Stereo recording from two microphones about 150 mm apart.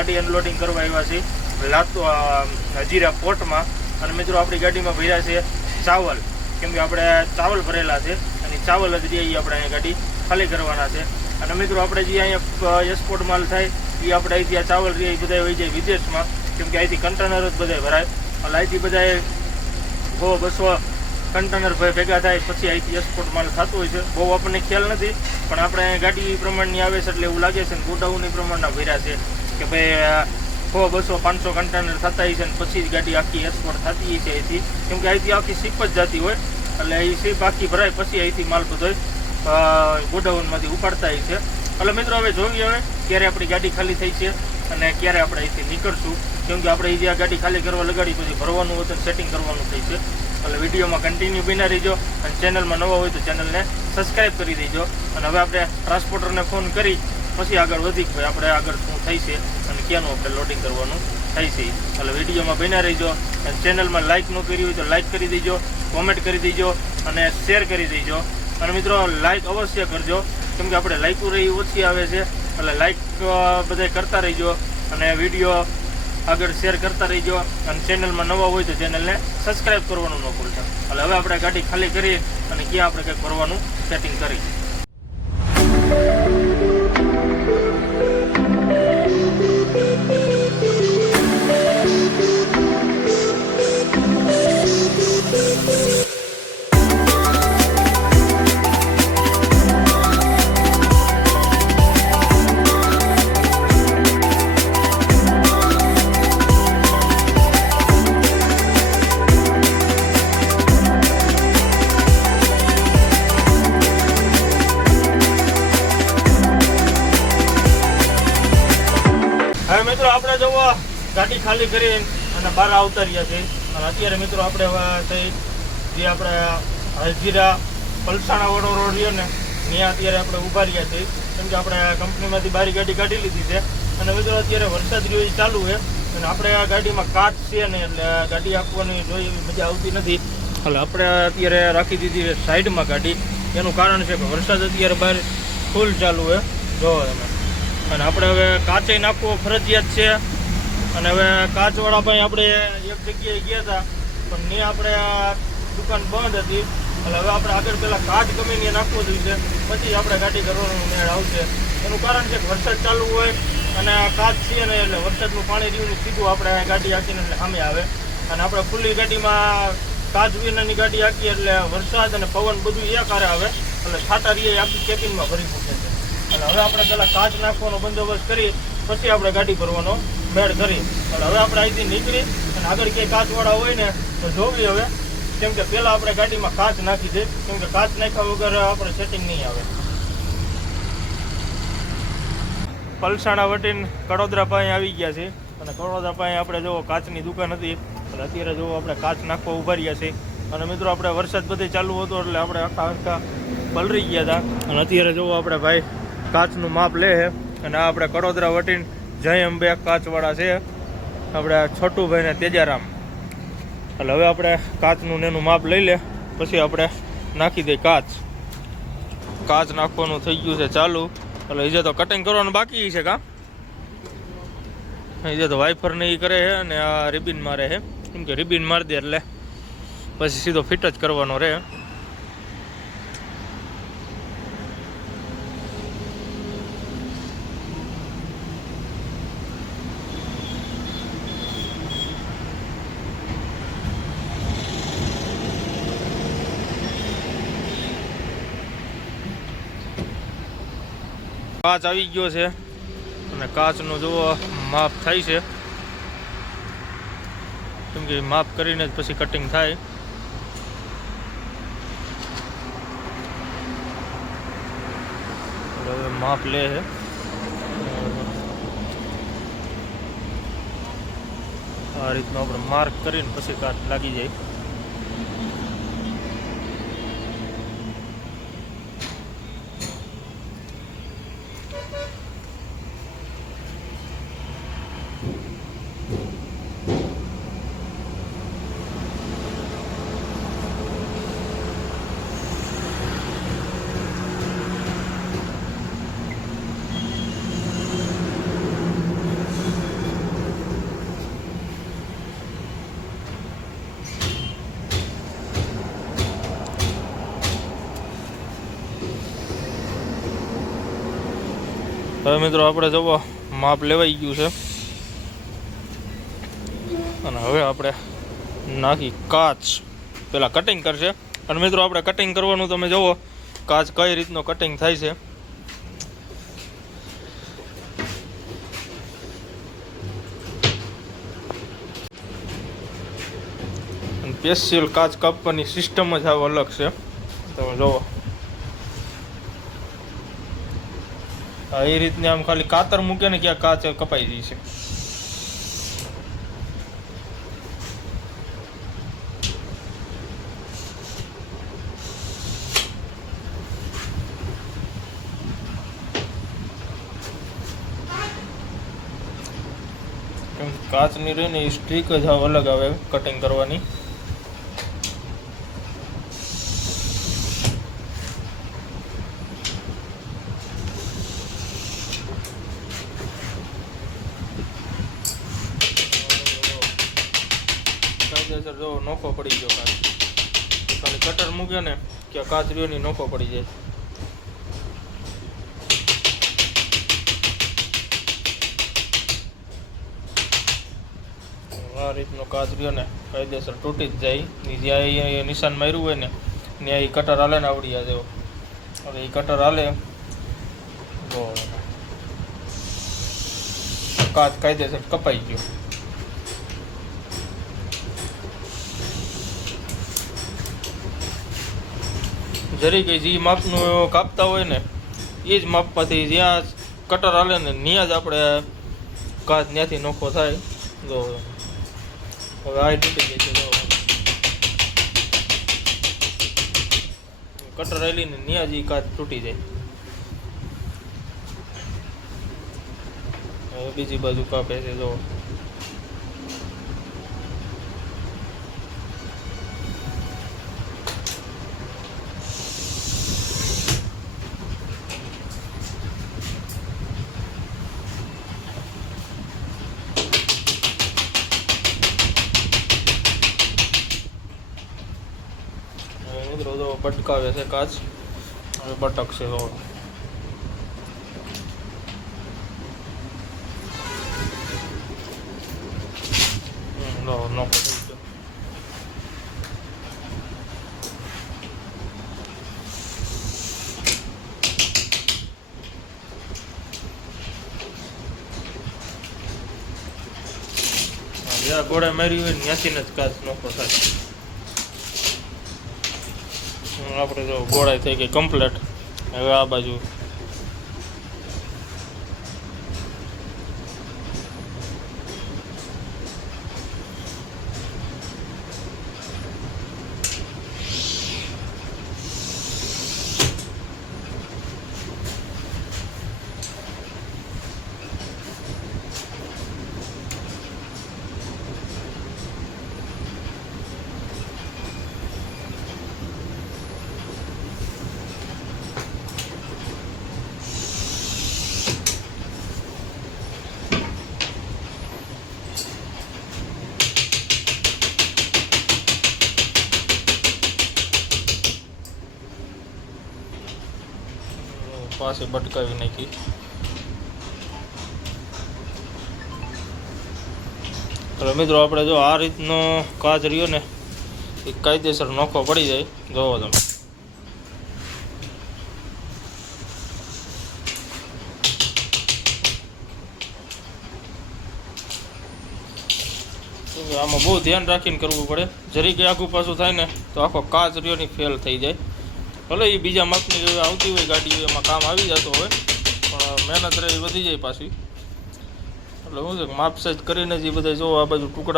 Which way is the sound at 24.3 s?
5° right (ahead or behind).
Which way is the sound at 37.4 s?
5° right (ahead or behind).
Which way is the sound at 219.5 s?
10° left (ahead or behind).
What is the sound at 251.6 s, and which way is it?
Speech, 10° left (ahead or behind).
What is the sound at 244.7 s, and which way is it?
Vehicle, 45° left (ahead or behind).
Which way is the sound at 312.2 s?
10° left (ahead or behind).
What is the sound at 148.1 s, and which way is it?
Speech, 5° right (ahead or behind).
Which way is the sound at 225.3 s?
10° left (ahead or behind).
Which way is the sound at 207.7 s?
5° right (ahead or behind).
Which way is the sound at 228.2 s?
Centre (ahead or behind).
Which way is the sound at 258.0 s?
10° left (ahead or behind).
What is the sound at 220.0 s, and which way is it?
Speech, 5° right (ahead or behind).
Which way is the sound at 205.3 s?
30° right (ahead or behind).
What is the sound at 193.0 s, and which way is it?
Speech, 5° right (ahead or behind).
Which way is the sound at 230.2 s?
Centre (ahead or behind).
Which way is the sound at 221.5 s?
15° left (ahead or behind).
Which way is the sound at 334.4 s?
Centre (ahead or behind).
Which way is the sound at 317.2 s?
5° left (ahead or behind).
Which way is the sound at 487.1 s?
10° left (ahead or behind).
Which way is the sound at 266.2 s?
10° left (ahead or behind).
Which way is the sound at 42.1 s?
5° right (ahead or behind).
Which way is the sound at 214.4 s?
25° right (ahead or behind).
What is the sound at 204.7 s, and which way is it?
Speech, 60° right (ahead or behind).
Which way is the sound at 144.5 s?
10° left (ahead or behind).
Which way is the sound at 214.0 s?
15° right (ahead or behind).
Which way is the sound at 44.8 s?
10° right (ahead or behind).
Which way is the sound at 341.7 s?
15° left (ahead or behind).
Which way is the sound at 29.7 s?
10° right (ahead or behind).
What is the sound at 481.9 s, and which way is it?
Speech, 10° left (ahead or behind).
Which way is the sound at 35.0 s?
10° right (ahead or behind).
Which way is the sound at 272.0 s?
25° left (ahead or behind).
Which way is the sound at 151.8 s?
35° right (ahead or behind).